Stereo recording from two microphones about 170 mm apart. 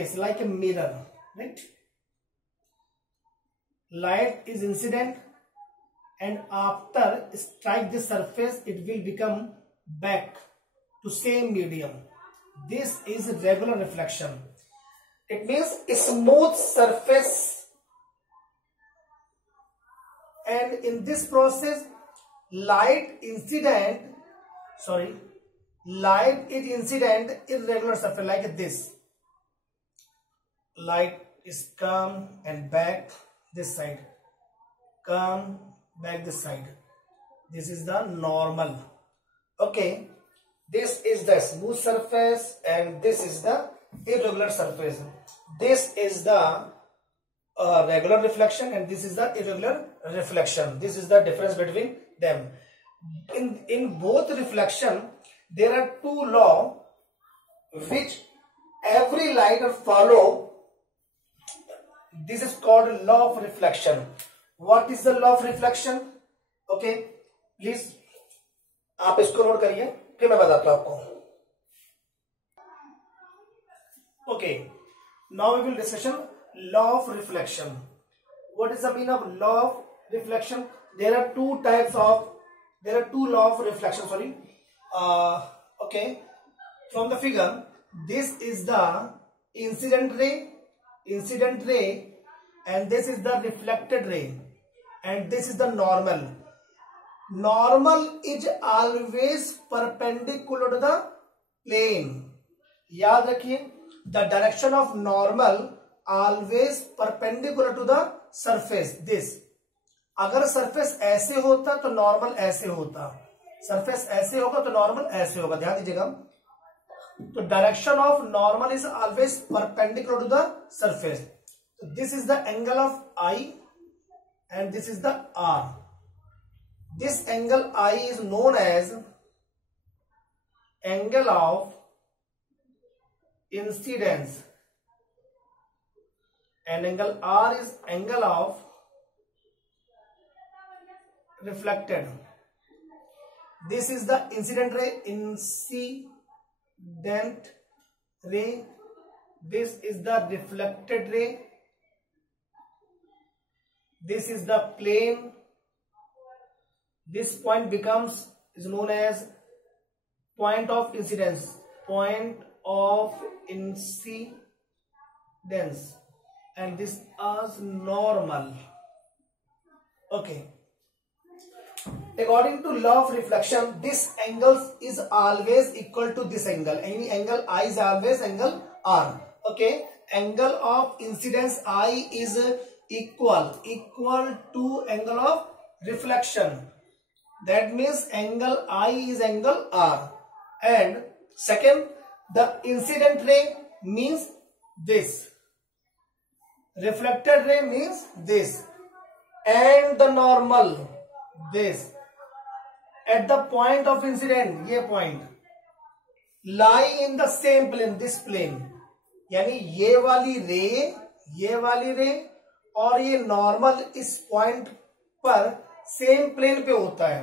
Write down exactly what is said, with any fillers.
It's like a mirror, right? Light is incident and after strike the surface it will become back to same medium. This is regular reflection. It means a smooth surface, and in this process light incident sorry light is incident irregular surface like this. Light is come and back this side, come back this side. This is the normal. Okay, this is the smooth surface and this is the irregular surface. This is the uh, regular reflection and this is the irregular reflection. This is the difference between them. In, in both reflection, there are two laws which every light follow. This is called law of reflection. What is the law of reflection? Okay, please आप इसको note करिए, फिर मैं बताता हूं आपको. Okay, now we will discussion law of reflection. What is the meaning of law of reflection? There are two types of there are two law of reflection. Sorry. Uh, okay, from the figure, this is the incident ray, incident ray, and this is the reflected ray, and this is the normal. Normal is always perpendicular to the plane. याद रखिए, the direction of normal always perpendicular to the surface. This. अगर surface ऐसे होता तो normal ऐसे होता. Surface ऐसे होगा तो normal ऐसे होगा. ध्यान दीजिएगा. तो direction of normal is always perpendicular to the surface. So this is the angle of I, and this is the R. This angle I is known as angle of incidence, and angle R is angle of reflected. This is the incident ray, incident ray. This is the reflected ray. This is the plane. This point becomes is known as point of incidence. Point of incidence, and this is normal. Okay. According to law of reflection, this angle is always equal to this angle. Any angle I is always angle R. Okay. Angle of incidence I is equal equal to angle of reflection. That means angle I is angle R. And second, the incident ray means this. Reflected ray means this. And the normal, this. At the point of incident, ये point, lie in the same plane, this plane. यानी ये वाली ray, ये वाली ray और ये normal इस point पर same plane पे होता है.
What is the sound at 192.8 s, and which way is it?
A woman's voice, 45° left (ahead or behind).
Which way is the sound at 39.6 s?
20° left (ahead or behind).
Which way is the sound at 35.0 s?
15° left (ahead or behind).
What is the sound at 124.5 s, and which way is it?
A man's voice, 20° left (ahead or behind).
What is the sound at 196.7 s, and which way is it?
A man's voice, 40° left (ahead or behind).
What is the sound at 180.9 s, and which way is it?
A woman's voice, 45° left (ahead or behind).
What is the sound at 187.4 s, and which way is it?
A woman's voice, 45° left (ahead or behind).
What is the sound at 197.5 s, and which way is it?
Speech, 25° left (ahead or behind).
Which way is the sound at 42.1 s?
60° left (ahead or behind).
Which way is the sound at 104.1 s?
25° left (ahead or behind).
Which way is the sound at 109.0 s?
15° left (ahead or behind).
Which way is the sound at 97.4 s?
20° left (ahead or behind).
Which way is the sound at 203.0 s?
35° left (ahead or behind).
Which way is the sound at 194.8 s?
30° left (ahead or behind).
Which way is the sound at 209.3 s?
20° left (ahead or behind).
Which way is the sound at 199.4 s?
35° left (ahead or behind).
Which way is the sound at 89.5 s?
25° left (ahead or behind).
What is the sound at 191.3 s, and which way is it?
A woman's voice, 50° left (ahead or behind).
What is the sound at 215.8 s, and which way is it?
Speech, 10° left (ahead or behind).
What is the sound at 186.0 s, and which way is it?
A woman's voice, 40° left (ahead or behind).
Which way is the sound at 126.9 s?
20° left (ahead or behind).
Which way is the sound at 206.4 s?
45° left (ahead or behind).